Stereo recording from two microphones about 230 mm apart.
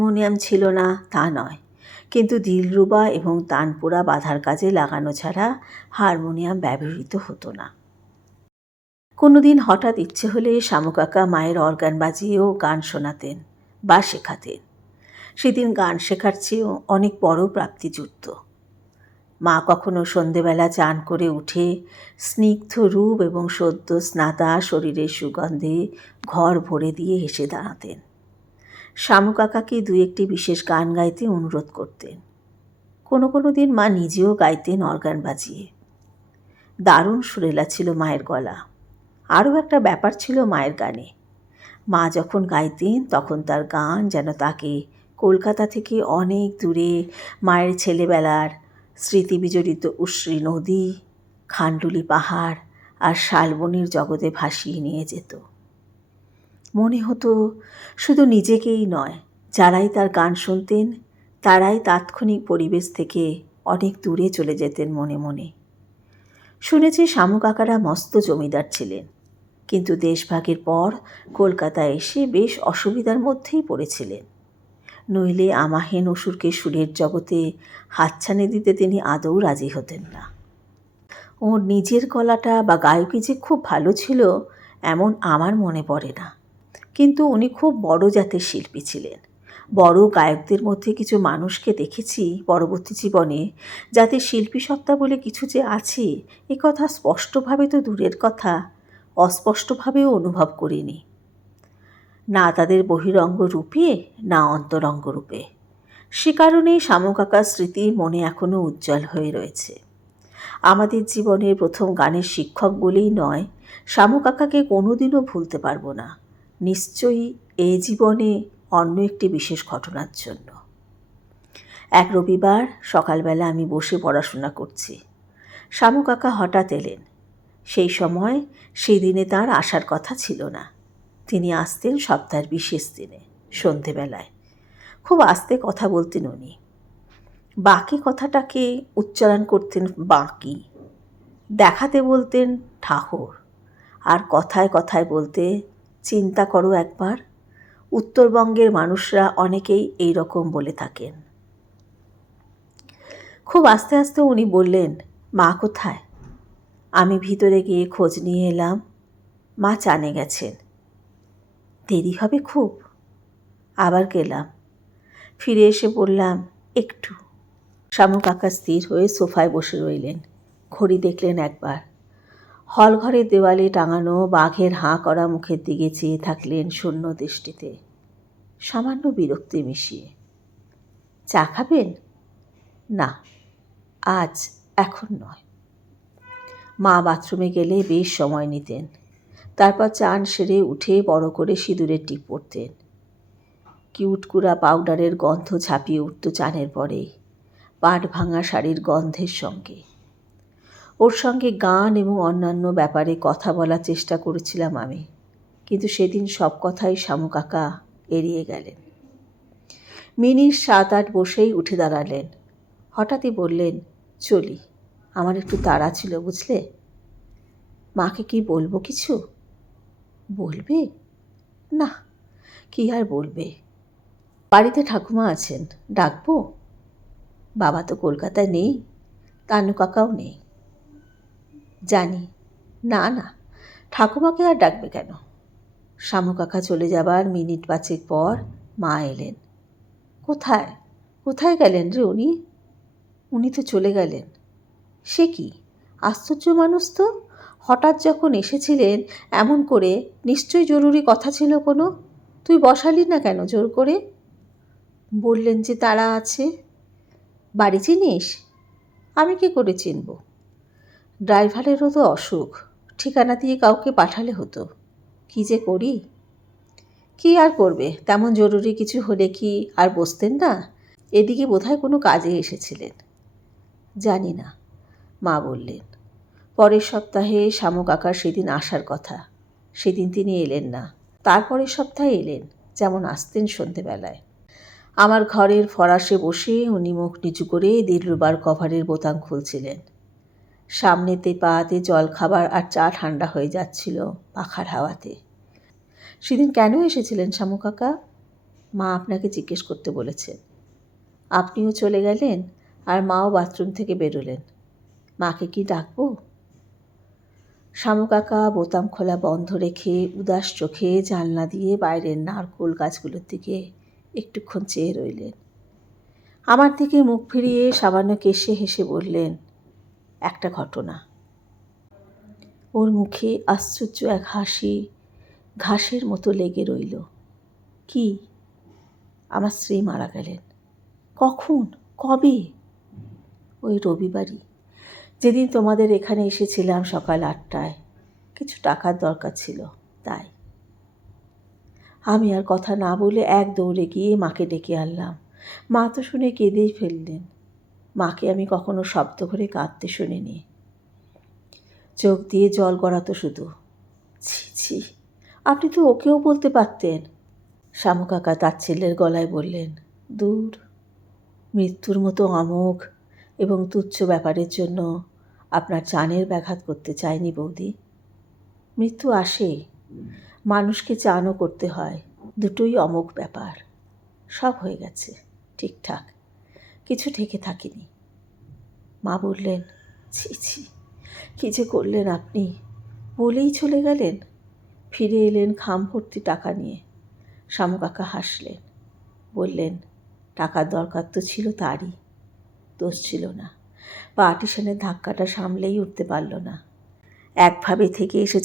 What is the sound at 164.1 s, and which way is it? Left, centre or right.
Speech, centre.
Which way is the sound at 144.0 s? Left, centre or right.
Centre.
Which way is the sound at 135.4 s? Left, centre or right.
Centre.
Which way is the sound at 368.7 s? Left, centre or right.
Centre.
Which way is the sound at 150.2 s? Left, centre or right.
Centre.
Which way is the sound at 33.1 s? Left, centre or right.
Centre.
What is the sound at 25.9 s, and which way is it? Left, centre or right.
Speech, centre.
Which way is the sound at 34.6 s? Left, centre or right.
Centre.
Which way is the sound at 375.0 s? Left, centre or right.
Centre.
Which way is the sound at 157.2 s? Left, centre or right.
Centre.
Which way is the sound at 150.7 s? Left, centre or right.
Centre.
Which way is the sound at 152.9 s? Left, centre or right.
Centre.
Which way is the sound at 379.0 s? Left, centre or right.
Centre.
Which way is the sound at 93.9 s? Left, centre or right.
Centre.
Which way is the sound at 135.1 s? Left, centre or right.
Centre.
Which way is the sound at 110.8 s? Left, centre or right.
Centre.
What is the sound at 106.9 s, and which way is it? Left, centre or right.
Speech, centre.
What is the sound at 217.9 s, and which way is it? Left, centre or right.
A woman's voice, centre.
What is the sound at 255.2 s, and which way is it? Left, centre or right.
A woman's voice, centre.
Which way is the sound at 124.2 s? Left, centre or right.
Centre.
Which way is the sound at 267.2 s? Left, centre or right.
Centre.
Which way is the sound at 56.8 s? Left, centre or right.
Centre.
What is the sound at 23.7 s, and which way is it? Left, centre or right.
Speech, centre.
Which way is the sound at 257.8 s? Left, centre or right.
Centre.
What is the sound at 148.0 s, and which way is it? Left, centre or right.
Speech, centre.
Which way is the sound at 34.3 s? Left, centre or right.
Centre.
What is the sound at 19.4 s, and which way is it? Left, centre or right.
A woman's voice, centre.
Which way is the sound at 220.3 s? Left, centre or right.
Centre.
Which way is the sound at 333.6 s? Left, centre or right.
Centre.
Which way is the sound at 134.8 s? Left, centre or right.
Centre.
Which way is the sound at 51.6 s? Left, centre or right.
Centre.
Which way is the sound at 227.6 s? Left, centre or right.
Centre.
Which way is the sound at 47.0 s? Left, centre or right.
Centre.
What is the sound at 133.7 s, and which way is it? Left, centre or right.
Speech, centre.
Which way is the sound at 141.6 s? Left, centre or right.
Centre.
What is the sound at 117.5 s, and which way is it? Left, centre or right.
A woman's voice, centre.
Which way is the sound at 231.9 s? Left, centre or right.
Centre.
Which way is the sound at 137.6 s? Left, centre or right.
Centre.